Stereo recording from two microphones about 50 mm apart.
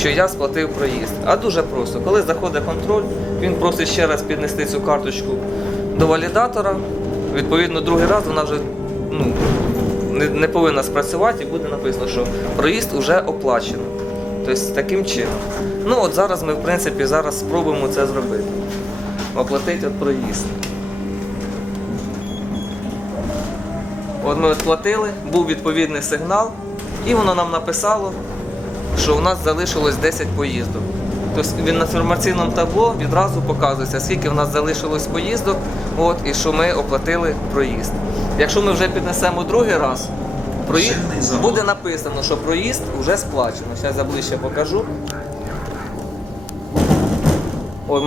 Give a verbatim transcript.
що я сплатив проїзд. А дуже просто. Коли заходить контроль, він просить ще раз піднести цю карточку до валідатора. Відповідно, другий раз вона вже ну, не, не повинна спрацювати і буде написано, що проїзд вже оплачено. Тобто таким чином. Ну от зараз ми, в принципі, зараз спробуємо це зробити. Оплатити от проїзд. От ми оплатили, був відповідний сигнал, і воно нам написало, що у нас залишилось десять поїздок. Тобто він на інформаційному табло відразу показується, скільки в нас залишилось поїздок, от, і що ми оплатили проїзд. Якщо ми вже піднесемо другий раз, проїзд, буде написано, що проїзд вже сплачено. Зараз я ближче покажу.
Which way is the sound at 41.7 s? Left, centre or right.
Left.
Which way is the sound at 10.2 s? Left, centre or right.
Centre.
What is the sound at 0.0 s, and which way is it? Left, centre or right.
Speech, centre.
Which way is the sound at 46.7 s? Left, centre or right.
Centre.